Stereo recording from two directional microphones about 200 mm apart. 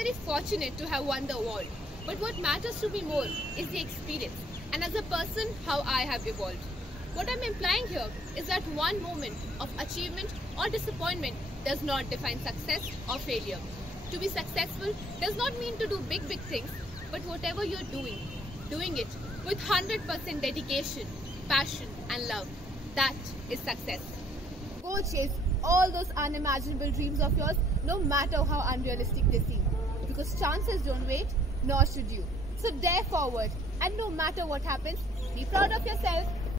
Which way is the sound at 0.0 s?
5° right (ahead or behind).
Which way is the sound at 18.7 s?
Centre (ahead or behind).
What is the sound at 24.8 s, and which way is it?
A woman's voice, 15° right (ahead or behind).